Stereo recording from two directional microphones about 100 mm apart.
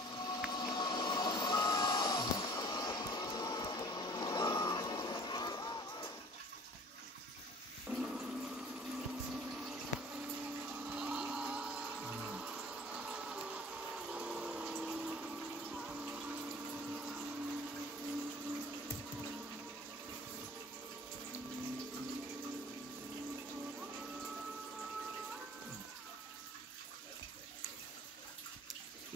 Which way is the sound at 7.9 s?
15° right (ahead or behind).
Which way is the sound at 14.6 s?
10° right (ahead or behind).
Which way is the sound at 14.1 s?
10° right (ahead or behind).